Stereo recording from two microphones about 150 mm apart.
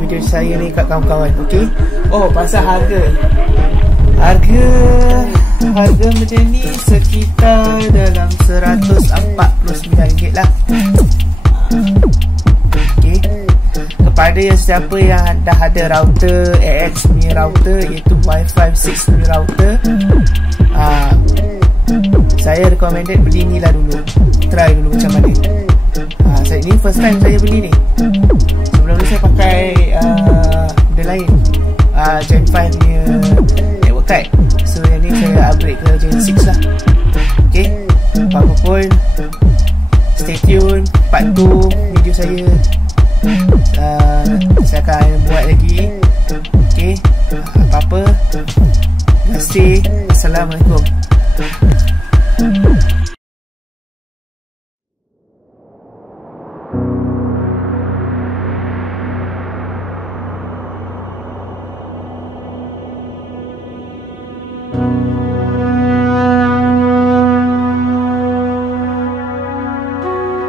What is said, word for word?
video saya ni kat kawan-kawan. Okey. Oh, pasal harga. Harga Harga macam ni sekitar dalam seratus empat puluh sembilan ringgit lah. Okey. Kepada yang siapa yang dah ada router A X punya router, iaitu Wi-Fi enam punya router, uh, saya recommended beli ni lah dulu. Try dulu macam mana. uh, saya, Ni first time saya beli ni. Sebelum ni saya pakai uh, benda lain, uh, Gen five punya network card. So yang ni saya upgrade ke Gen six lah. Okay, apa-apa pun stay tune. Part two video saya uh, saya akan buat lagi. Okay, apa-apa, terima kasih. Assalamualaikum.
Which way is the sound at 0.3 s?
10° right (ahead or behind).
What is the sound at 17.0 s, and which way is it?
Music, centre (ahead or behind).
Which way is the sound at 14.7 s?
15° right (ahead or behind).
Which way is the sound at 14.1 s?
15° right (ahead or behind).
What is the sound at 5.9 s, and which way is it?
Music, centre (ahead or behind).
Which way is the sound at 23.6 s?
Centre (ahead or behind).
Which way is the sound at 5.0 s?
5° left (ahead or behind).